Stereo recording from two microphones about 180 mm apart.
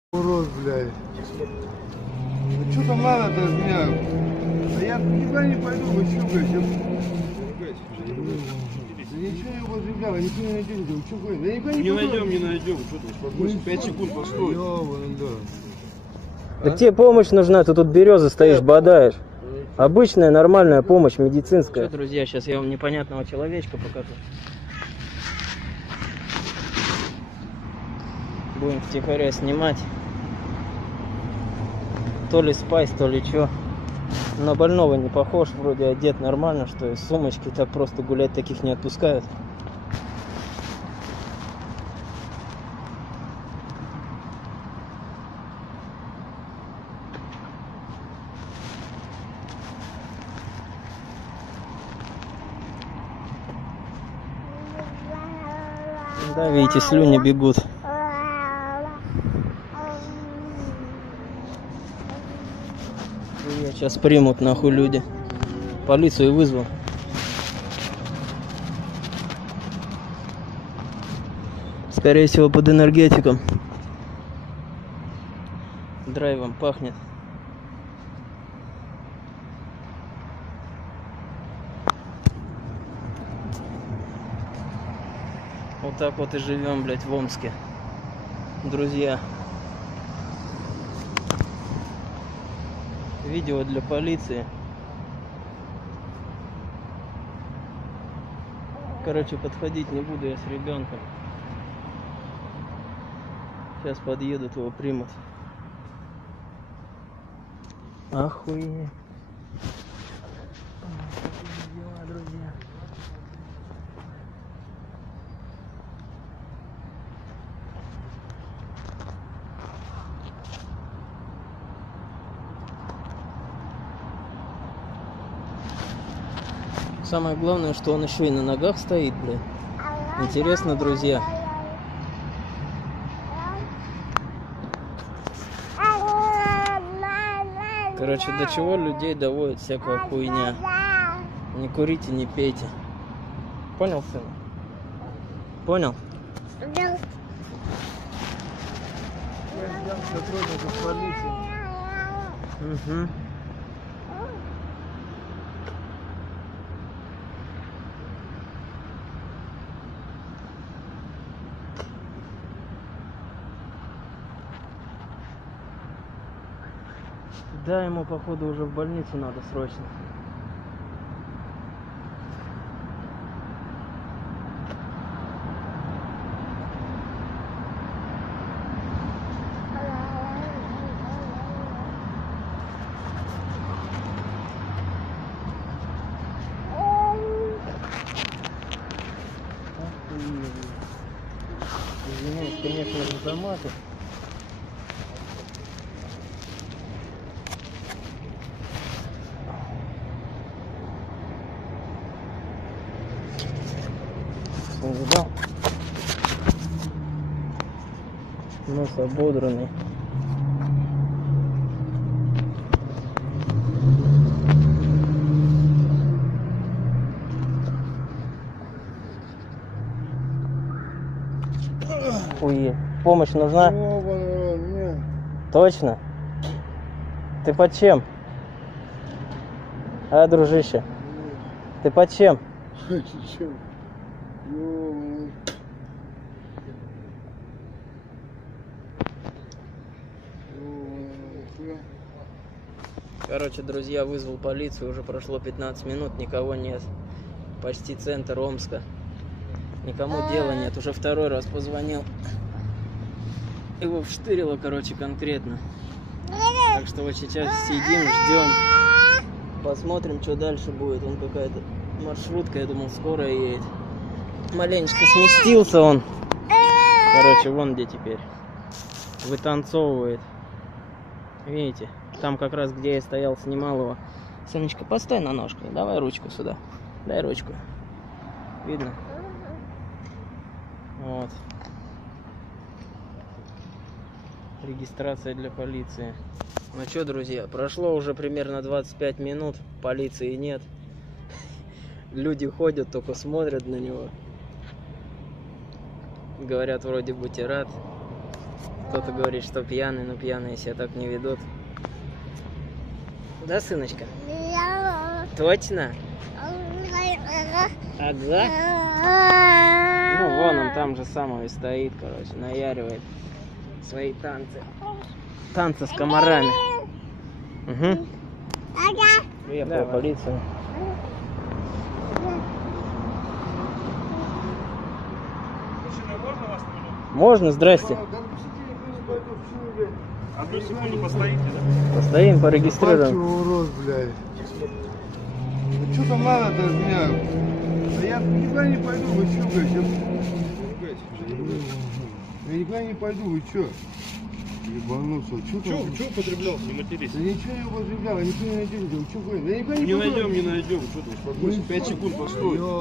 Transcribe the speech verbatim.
Урод, блядь. Ну что там надо-то от меня? Да я никуда не пойду, вы что, блядь? Да ничего не употреблял, ничего не найдете, вы что, блядь? Да никуда не, не найдем, не найдем, что ты, успокойся, пять секунд постой. Так тебе помощь нужна, ты тут березы стоишь, бодаешь. Обычная, нормальная помощь, медицинская. Что, друзья, сейчас я вам непонятного человечка покажу. Будем втихаря снимать. То ли спайс, то ли что. На больного не похож, вроде одет нормально, что из сумочки так просто гулять таких не отпускают. Да, видите, слюни бегут. Меня сейчас примут нахуй люди. Полицию вызвал. Скорее всего под энергетиком. Драйвом пахнет. Вот так вот и живем, блядь, в Омске, друзья. Видео для полиции. Короче, подходить не буду я с ребенком. Сейчас подъедут, его примут. Охуеть. Дела, друзья. Самое главное, что он еще и на ногах стоит, блин. Интересно, друзья. Короче, до чего людей доводит всякая хуйня. Не курите, не пейте. Понял, сын? Понял? Да. Сотрудников полиции. Угу. Да, ему, походу, уже в больницу надо срочно. Извиняюсь, конечно, за матом. Да. Нос ободранный. Ой, помощь нужна? Нет. Точно? Ты под чем? А, дружище? Нет. Ты под чем? Чем? Короче, друзья, вызвал полицию, уже прошло пятнадцать минут, никого нет. Почти центр Омска. Никому дела нет, уже второй раз позвонил. Его вштырило, короче, конкретно. Так что вот сейчас сидим, ждем. Посмотрим, что дальше будет. Он какая-то маршрутка, я думал, скоро едет. Маленечко сместился он. Короче, вон где теперь. Вытанцовывает. Видите? Там как раз, где я стоял, снимал его. Сонечка, постой на ножках. Давай ручку сюда. Дай ручку. Видно? Вот. Регистрация для полиции. Ну что, друзья, прошло уже примерно двадцать пять минут. Полиции нет. Люди ходят, только смотрят на него. Говорят, вроде бутерат. Кто-то говорит, что пьяный, но пьяные себя так не ведут. Да, сыночка? Точно? Ага. Ну, вон он там же самого и стоит, короче, наяривает свои танцы. Танцы с комарами. Угу. Приехала полиция. Можно, здрасте. Одну секунду постоите, да? Постоим, порегистрируем. Урод, блядь. Ну что там надо-то от меня? Да я никуда не пойду, вы что, блядь? Я никуда не пойду, вы что? Ебанулся. Что там? Что употреблял? Не матерись. Да ничего не употреблял, ничего не найдем. Вы что, блядь? Да никуда не пойду. Не найдем, не найдем. Что ты, успокойся. Пять секунд постой.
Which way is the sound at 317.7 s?
Centre (ahead or behind).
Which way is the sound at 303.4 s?
10° right (ahead or behind).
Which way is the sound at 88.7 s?
5° right (ahead or behind).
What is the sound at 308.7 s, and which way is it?
Baby cry, 30° right (ahead or behind).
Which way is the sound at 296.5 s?
10° right (ahead or behind).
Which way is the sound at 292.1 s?
10° right (ahead or behind).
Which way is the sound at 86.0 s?
10° right (ahead or behind).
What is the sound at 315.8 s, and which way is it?
Speech, 5° right (ahead or behind).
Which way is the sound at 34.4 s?
15° left (ahead or behind).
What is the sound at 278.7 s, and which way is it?
Speech, 15° left (ahead or behind).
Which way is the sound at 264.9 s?
40° right (ahead or behind).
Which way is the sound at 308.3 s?
50° right (ahead or behind).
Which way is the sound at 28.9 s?
10° left (ahead or behind).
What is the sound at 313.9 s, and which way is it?
Speech, 5° right (ahead or behind).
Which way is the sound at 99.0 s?
5° left (ahead or behind).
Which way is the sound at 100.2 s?
5° right (ahead or behind).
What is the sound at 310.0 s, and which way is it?
Baby cry, 15° left (ahead or behind).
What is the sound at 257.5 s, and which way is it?
Speech, 30° right (ahead or behind).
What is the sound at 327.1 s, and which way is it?
Speech, 20° right (ahead or behind).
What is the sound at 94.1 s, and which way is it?
Speech, 5° left (ahead or behind).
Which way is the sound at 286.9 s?
10° right (ahead or behind).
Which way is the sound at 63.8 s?
35° left (ahead or behind).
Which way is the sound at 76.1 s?
5° left (ahead or behind).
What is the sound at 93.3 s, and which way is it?
Speech, 5° left (ahead or behind).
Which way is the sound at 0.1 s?
15° right (ahead or behind).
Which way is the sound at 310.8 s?
5° right (ahead or behind).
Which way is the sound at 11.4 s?
Centre (ahead or behind).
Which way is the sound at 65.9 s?
30° left (ahead or behind).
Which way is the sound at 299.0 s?
15° right (ahead or behind).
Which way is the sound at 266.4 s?
50° left (ahead or behind).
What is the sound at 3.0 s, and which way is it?
Speech, centre (ahead or behind).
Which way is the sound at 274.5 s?
40° left (ahead or behind).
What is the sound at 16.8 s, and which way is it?
Speech, centre (ahead or behind).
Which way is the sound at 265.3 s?
55° right (ahead or behind).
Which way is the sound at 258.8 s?
30° right (ahead or behind).